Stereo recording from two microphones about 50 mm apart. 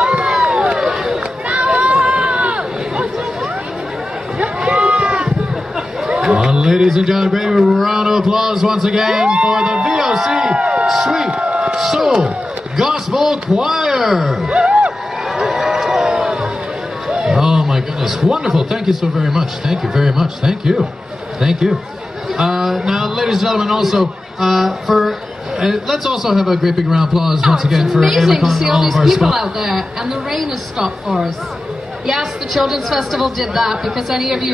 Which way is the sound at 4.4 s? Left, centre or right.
Right.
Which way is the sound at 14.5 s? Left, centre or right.
Right.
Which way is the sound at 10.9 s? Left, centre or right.
Centre.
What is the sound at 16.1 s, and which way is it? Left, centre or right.
Music, centre.